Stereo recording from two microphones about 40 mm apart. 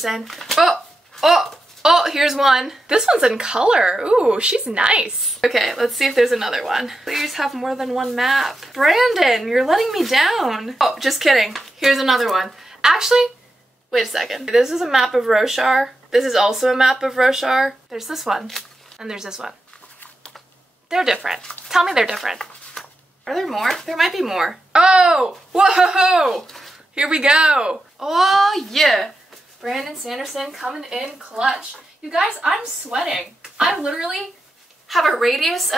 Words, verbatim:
And oh, oh, oh, here's one. This one's in color. Ooh, she's nice. Okay, let's see if there's another one. Please have more than one map. Brandon, you're letting me down. Oh, just kidding. Here's another one. Actually, wait a second. This is a map of Roshar. This is also a map of Roshar. There's this one, and there's this one. They're different. Tell me they're different. Are there more? There might be more. Oh, whoa! Here we go. Oh, yeah. Brandon Sanderson coming in clutch. You guys, I'm sweating. I literally have a radius of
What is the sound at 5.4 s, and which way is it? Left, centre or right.
A woman's voice, centre.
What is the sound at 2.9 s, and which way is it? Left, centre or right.
Speech, centre.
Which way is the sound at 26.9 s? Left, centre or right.
Right.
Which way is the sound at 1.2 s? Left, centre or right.
Centre.